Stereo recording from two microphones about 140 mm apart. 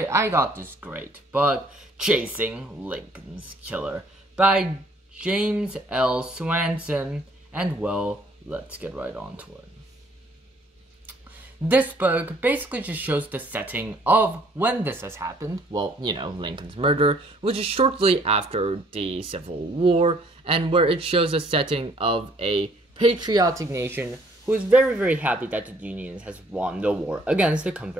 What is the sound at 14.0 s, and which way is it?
Speech, 10° right (ahead or behind).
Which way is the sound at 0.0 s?
20° right (ahead or behind).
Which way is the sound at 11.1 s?
10° right (ahead or behind).